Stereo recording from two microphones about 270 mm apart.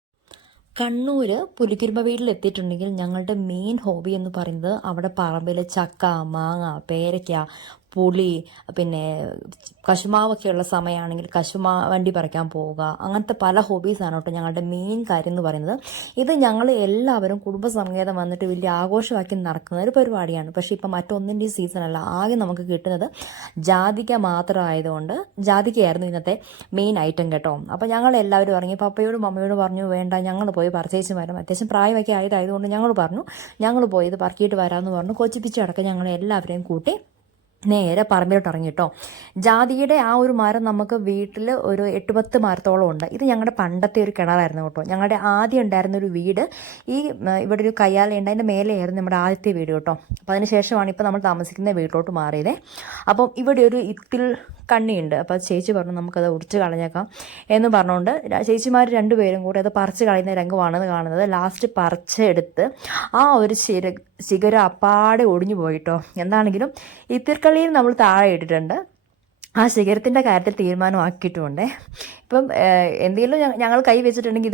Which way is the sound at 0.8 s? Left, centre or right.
Centre.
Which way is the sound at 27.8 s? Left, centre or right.
Centre.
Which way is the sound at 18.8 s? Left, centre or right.
Centre.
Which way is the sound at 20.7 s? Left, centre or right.
Centre.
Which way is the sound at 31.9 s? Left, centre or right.
Centre.